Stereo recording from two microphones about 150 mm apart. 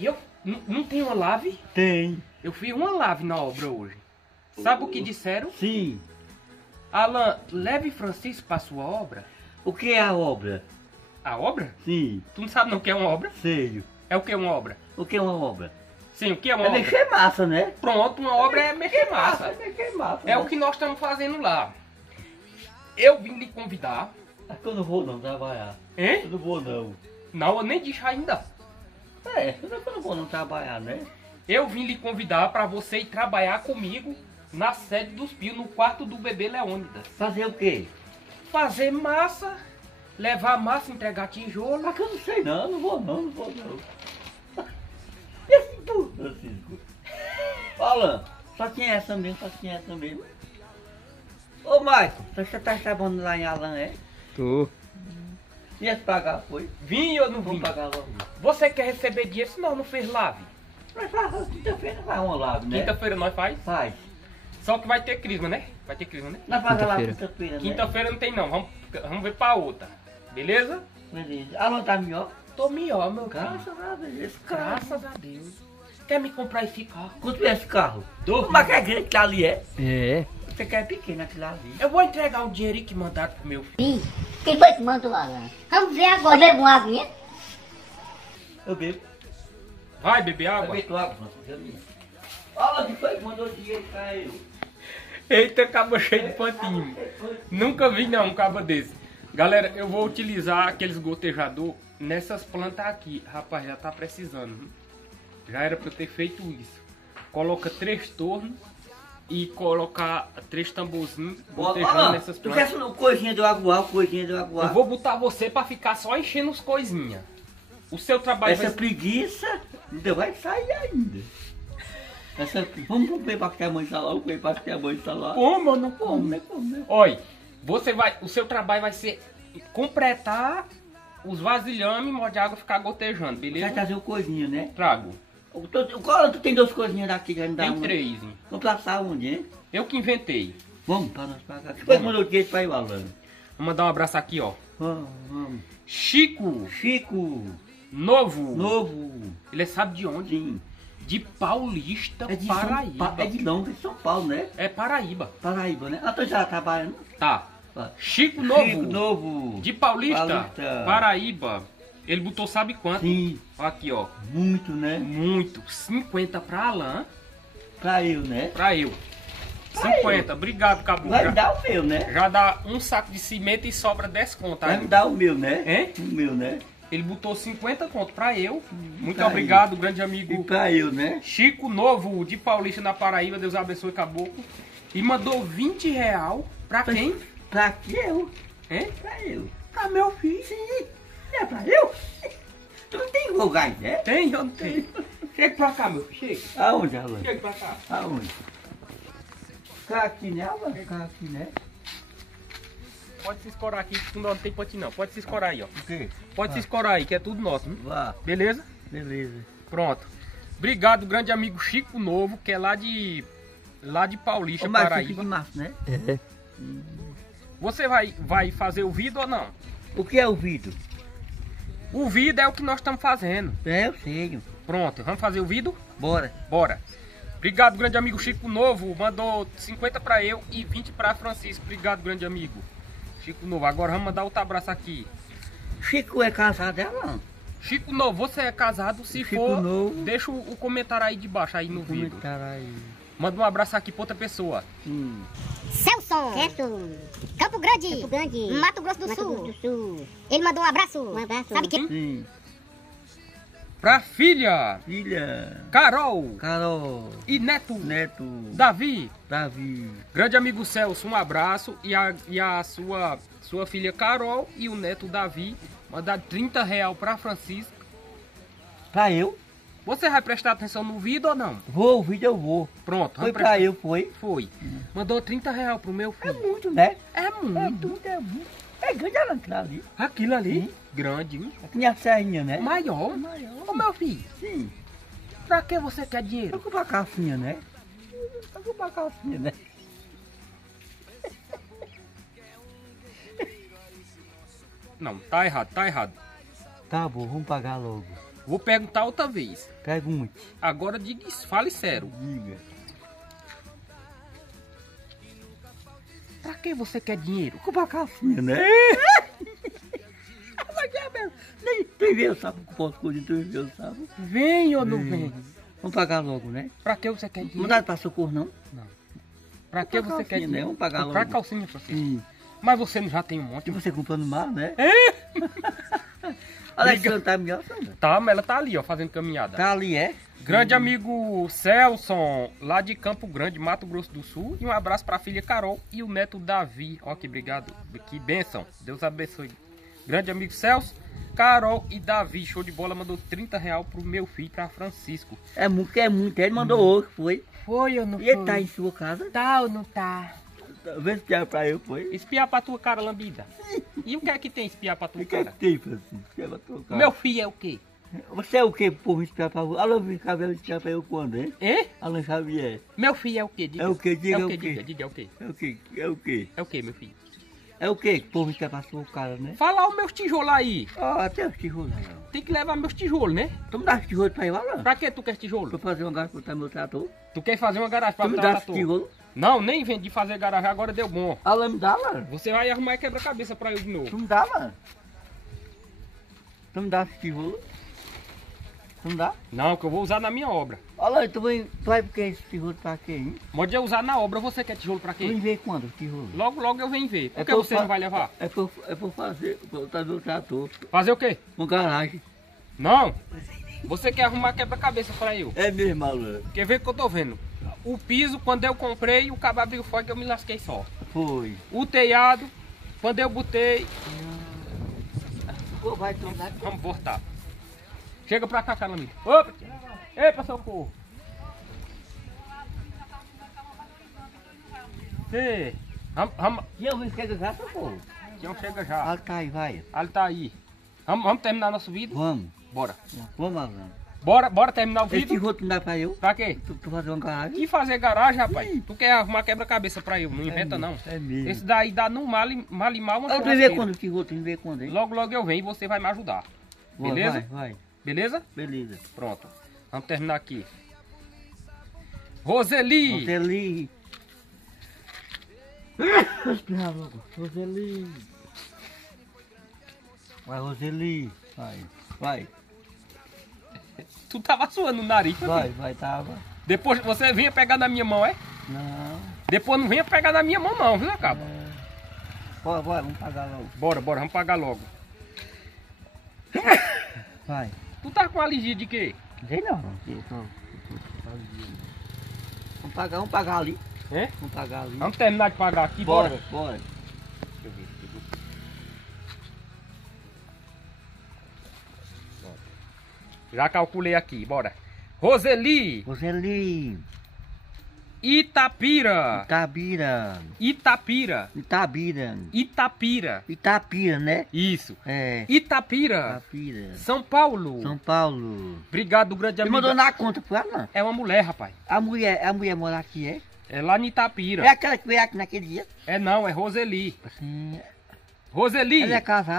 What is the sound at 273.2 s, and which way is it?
Speech, centre (ahead or behind).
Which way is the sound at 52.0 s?
20° left (ahead or behind).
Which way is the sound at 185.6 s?
30° right (ahead or behind).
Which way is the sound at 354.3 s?
40° right (ahead or behind).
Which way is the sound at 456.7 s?
Centre (ahead or behind).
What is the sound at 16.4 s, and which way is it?
A woman's voice, 5° left (ahead or behind).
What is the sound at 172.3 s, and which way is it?
A woman's voice, 30° right (ahead or behind).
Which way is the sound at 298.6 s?
35° right (ahead or behind).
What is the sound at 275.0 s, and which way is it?
Speech, 25° right (ahead or behind).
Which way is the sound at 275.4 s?
15° right (ahead or behind).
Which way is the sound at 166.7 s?
15° right (ahead or behind).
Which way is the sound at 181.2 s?
25° right (ahead or behind).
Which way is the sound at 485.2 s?
25° left (ahead or behind).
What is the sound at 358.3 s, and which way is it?
Speech, centre (ahead or behind).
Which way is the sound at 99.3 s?
20° right (ahead or behind).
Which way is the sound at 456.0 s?
20° left (ahead or behind).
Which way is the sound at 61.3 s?
Centre (ahead or behind).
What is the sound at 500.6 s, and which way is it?
Speech, 5° left (ahead or behind).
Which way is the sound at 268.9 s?
5° left (ahead or behind).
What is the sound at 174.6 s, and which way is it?
Speech, centre (ahead or behind).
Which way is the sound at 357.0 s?
40° right (ahead or behind).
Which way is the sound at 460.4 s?
15° left (ahead or behind).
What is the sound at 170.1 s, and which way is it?
Speech, 20° right (ahead or behind).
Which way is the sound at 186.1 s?
10° right (ahead or behind).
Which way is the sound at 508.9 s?
10° left (ahead or behind).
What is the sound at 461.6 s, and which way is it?
Speech, centre (ahead or behind).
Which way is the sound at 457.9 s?
Centre (ahead or behind).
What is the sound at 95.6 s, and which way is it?
A man's voice, 15° right (ahead or behind).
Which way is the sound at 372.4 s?
40° right (ahead or behind).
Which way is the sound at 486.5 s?
5° right (ahead or behind).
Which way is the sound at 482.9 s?
10° right (ahead or behind).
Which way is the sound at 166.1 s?
5° right (ahead or behind).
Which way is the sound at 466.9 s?
30° right (ahead or behind).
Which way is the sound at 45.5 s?
5° left (ahead or behind).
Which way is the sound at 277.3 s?
10° right (ahead or behind).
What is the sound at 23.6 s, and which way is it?
Speech, 5° right (ahead or behind).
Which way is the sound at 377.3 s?
25° right (ahead or behind).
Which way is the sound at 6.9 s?
5° left (ahead or behind).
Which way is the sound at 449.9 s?
25° right (ahead or behind).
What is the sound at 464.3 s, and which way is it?
Speech, 30° right (ahead or behind).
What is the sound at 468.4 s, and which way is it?
Speech, centre (ahead or behind).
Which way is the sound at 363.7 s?
Centre (ahead or behind).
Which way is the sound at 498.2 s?
5° left (ahead or behind).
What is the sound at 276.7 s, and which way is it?
Speech, centre (ahead or behind).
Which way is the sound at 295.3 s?
35° right (ahead or behind).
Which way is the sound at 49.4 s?
Centre (ahead or behind).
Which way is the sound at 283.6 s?
5° right (ahead or behind).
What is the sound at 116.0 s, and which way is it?
A man's voice, 20° right (ahead or behind).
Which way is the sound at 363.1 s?
35° right (ahead or behind).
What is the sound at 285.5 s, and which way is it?
Speech, 15° right (ahead or behind).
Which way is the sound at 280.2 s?
15° right (ahead or behind).